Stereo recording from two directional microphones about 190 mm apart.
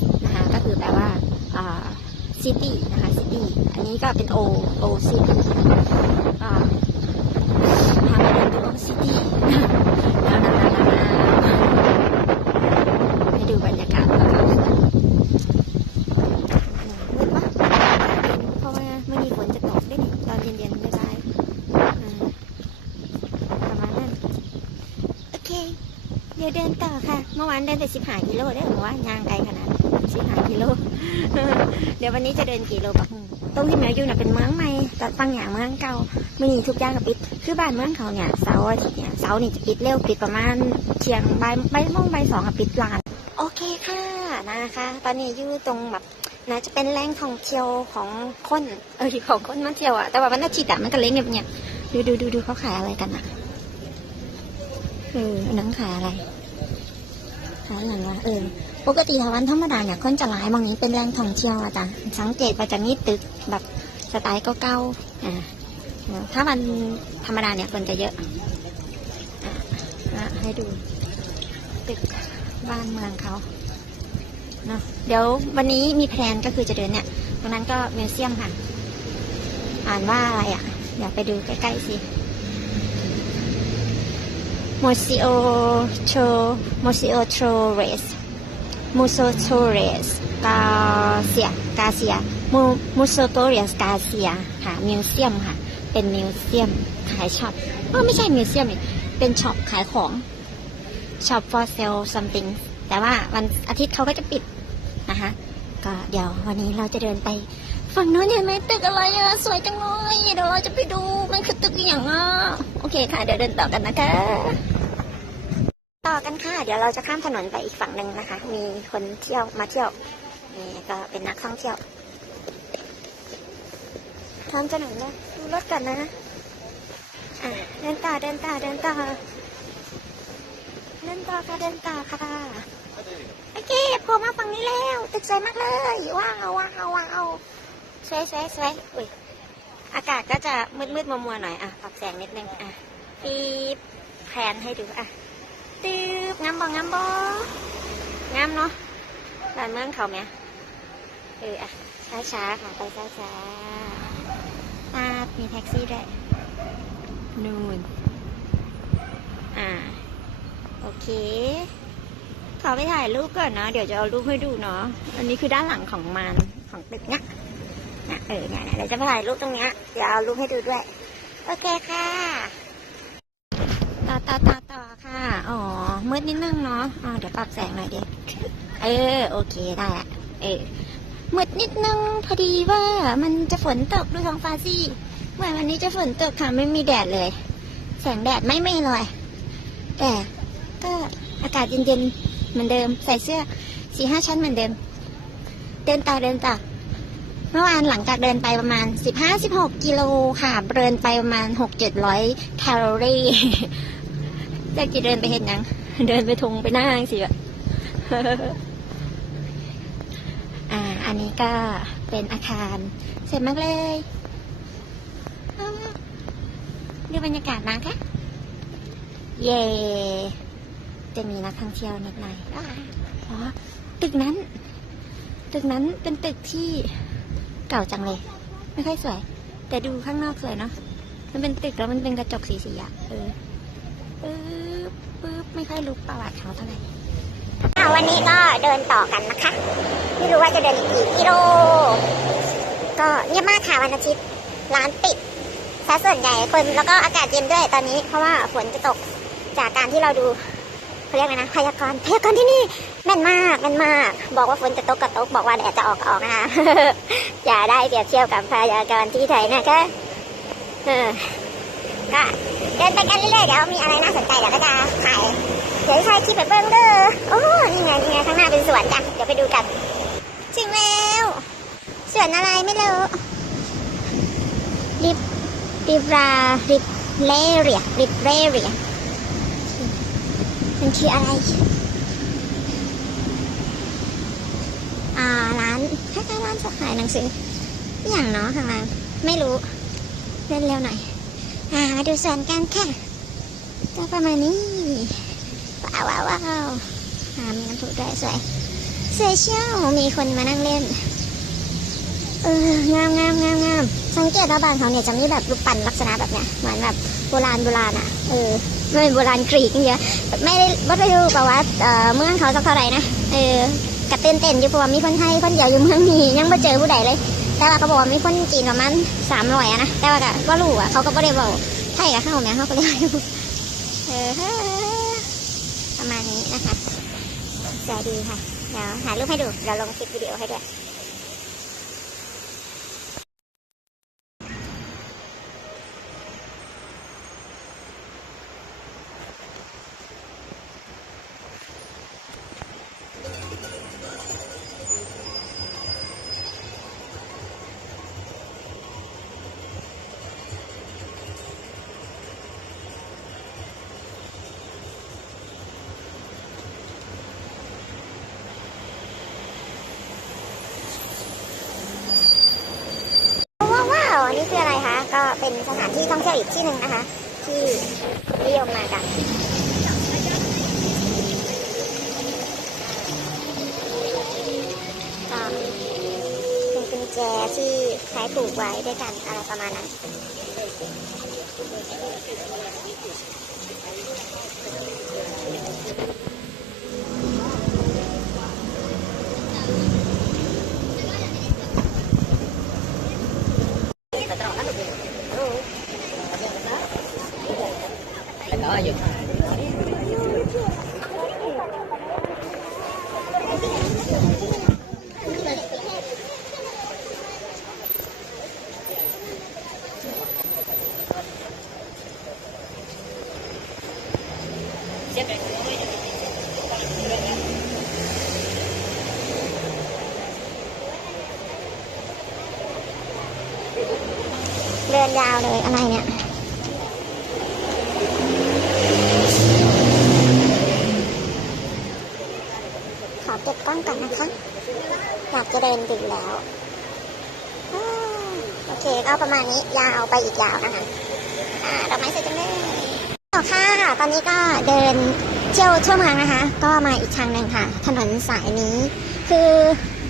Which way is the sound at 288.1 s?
Centre (ahead or behind).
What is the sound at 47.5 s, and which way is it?
A woman's voice, 15° left (ahead or behind).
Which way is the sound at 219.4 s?
10° left (ahead or behind).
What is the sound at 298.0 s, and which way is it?
Speech, 5° left (ahead or behind).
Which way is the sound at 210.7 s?
Centre (ahead or behind).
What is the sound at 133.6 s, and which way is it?
A woman's voice, centre (ahead or behind).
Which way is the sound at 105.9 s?
Centre (ahead or behind).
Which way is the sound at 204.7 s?
Centre (ahead or behind).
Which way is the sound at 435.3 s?
20° left (ahead or behind).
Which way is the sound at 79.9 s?
15° left (ahead or behind).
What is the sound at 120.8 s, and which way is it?
A woman's voice, 5° left (ahead or behind).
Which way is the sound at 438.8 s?
15° left (ahead or behind).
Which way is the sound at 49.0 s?
5° left (ahead or behind).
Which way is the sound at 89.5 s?
5° left (ahead or behind).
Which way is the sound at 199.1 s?
15° left (ahead or behind).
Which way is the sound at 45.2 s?
15° left (ahead or behind).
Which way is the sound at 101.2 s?
5° left (ahead or behind).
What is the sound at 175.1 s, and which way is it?
Speech, centre (ahead or behind).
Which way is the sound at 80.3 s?
Centre (ahead or behind).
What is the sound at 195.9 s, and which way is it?
A woman's voice, 5° left (ahead or behind).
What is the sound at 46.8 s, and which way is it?
Speech, centre (ahead or behind).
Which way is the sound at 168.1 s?
10° left (ahead or behind).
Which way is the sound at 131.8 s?
5° left (ahead or behind).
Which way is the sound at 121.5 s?
15° left (ahead or behind).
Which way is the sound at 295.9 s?
Centre (ahead or behind).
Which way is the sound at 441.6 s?
Centre (ahead or behind).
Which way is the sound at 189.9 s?
Centre (ahead or behind).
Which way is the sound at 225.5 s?
5° left (ahead or behind).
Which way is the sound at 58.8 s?
20° left (ahead or behind).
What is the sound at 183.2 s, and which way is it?
Speech, 15° left (ahead or behind).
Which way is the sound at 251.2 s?
Centre (ahead or behind).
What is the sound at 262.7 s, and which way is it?
Speech, 5° left (ahead or behind).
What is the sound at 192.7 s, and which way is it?
A woman's voice, 15° left (ahead or behind).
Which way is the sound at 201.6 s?
15° left (ahead or behind).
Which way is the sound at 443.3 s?
Centre (ahead or behind).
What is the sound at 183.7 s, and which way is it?
Speech, centre (ahead or behind).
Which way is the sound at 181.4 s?
5° left (ahead or behind).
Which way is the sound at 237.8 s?
5° left (ahead or behind).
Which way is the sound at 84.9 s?
10° left (ahead or behind).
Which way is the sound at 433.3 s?
20° left (ahead or behind).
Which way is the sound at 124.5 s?
20° left (ahead or behind).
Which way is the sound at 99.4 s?
20° left (ahead or behind).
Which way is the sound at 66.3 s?
Centre (ahead or behind).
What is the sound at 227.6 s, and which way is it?
A woman's voice, 5° left (ahead or behind).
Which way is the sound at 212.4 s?
Centre (ahead or behind).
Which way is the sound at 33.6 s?
5° left (ahead or behind).